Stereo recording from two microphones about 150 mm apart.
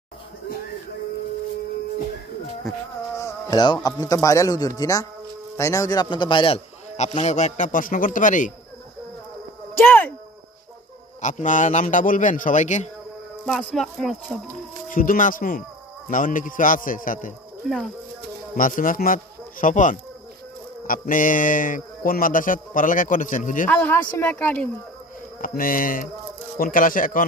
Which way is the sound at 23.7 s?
10° left (ahead or behind).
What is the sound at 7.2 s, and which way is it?
A man's voice, 50° left (ahead or behind).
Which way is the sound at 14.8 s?
65° left (ahead or behind).